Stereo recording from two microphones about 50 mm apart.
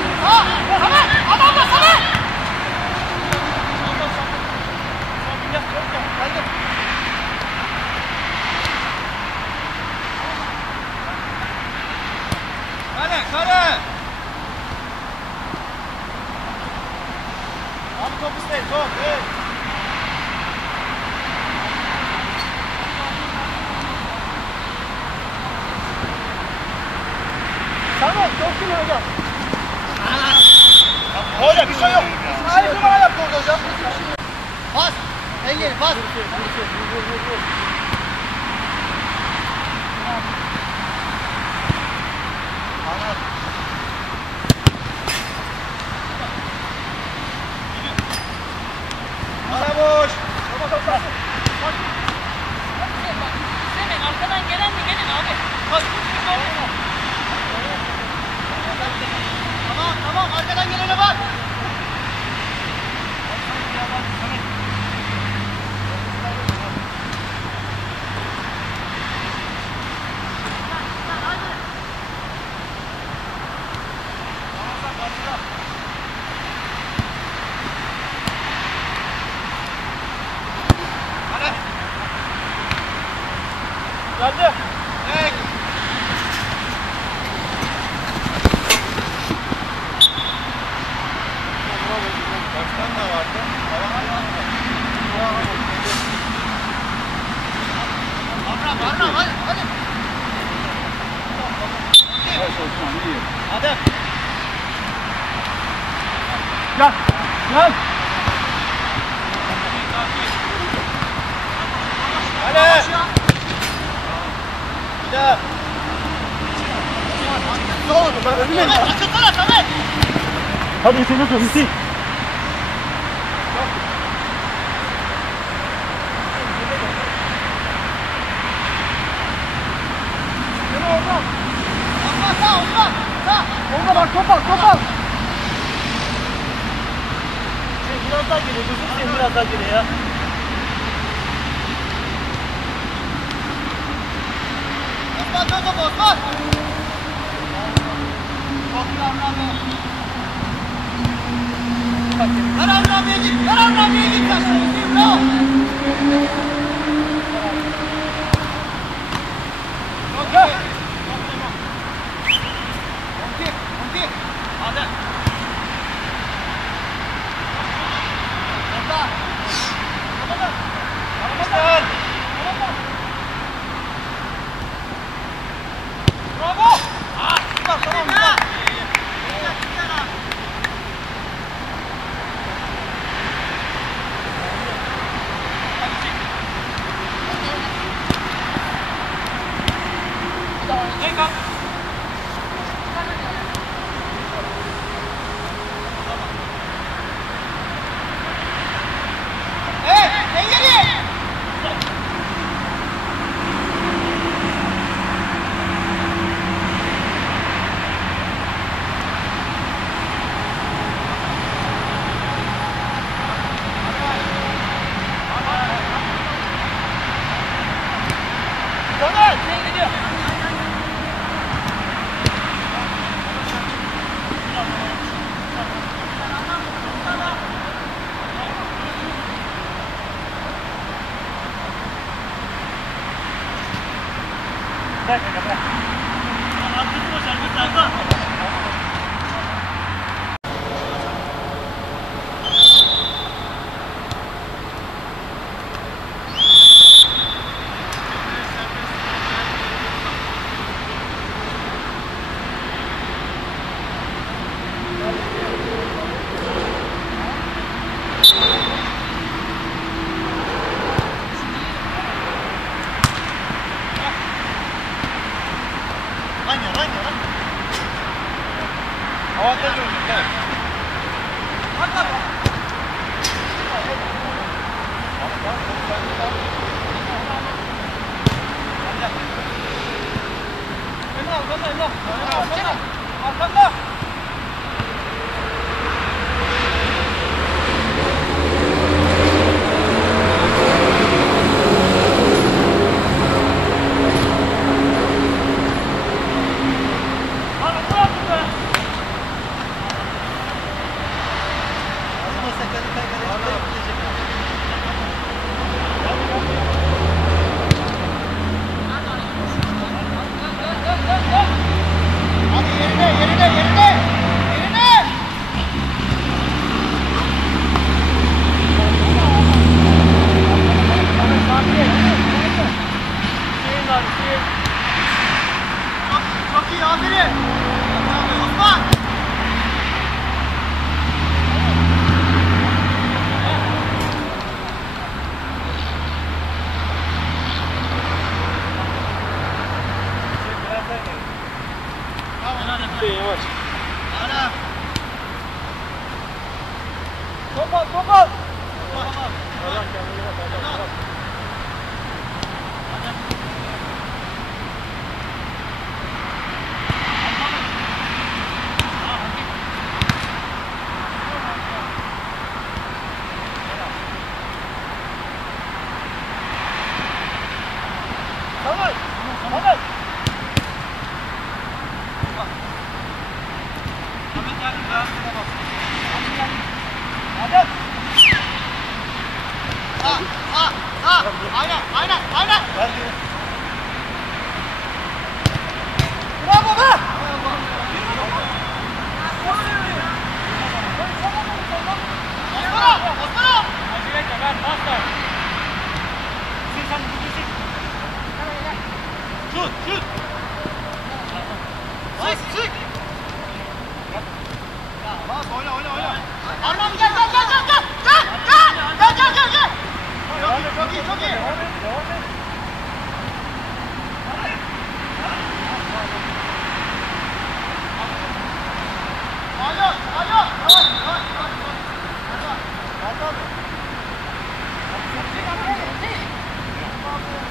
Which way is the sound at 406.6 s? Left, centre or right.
Centre.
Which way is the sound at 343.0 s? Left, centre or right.
Centre.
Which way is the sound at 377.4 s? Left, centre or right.
Centre.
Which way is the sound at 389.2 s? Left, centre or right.
Right.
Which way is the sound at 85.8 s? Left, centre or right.
Right.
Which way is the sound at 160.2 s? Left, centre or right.
Right.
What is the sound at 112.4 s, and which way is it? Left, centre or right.
Speech, centre.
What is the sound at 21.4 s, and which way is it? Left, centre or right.
Vehicle, centre.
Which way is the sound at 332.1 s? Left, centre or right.
Centre.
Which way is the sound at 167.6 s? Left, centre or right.
Centre.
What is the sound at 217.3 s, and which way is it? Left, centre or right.
Vehicle, centre.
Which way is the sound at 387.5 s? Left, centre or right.
Right.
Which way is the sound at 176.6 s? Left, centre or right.
Centre.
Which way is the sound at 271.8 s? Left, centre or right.
Centre.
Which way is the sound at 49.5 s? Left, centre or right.
Centre.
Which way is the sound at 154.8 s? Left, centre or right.
Right.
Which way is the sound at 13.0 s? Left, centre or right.
Centre.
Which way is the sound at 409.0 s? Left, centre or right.
Centre.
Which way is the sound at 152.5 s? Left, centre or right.
Right.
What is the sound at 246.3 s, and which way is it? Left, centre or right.
Whistle, centre.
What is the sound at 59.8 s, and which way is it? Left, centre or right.
Vehicle, centre.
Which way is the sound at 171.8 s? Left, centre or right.
Centre.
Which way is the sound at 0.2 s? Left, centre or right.
Right.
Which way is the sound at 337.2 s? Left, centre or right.
Centre.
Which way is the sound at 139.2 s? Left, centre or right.
Centre.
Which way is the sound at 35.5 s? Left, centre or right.
Right.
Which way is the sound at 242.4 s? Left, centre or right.
Centre.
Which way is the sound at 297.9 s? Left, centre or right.
Centre.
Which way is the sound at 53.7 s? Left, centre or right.
Centre.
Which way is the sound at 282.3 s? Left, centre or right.
Centre.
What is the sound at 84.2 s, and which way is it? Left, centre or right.
Vehicle, right.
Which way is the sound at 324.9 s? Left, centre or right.
Centre.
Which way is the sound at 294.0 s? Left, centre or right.
Right.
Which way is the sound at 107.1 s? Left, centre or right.
Centre.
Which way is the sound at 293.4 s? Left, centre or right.
Centre.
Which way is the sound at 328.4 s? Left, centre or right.
Centre.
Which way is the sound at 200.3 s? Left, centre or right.
Right.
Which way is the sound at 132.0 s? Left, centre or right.
Right.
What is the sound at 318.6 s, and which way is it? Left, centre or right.
Vehicle, right.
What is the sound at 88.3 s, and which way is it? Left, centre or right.
Vehicle, centre.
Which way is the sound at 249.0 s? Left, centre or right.
Centre.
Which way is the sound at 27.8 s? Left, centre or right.
Right.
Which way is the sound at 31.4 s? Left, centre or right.
Centre.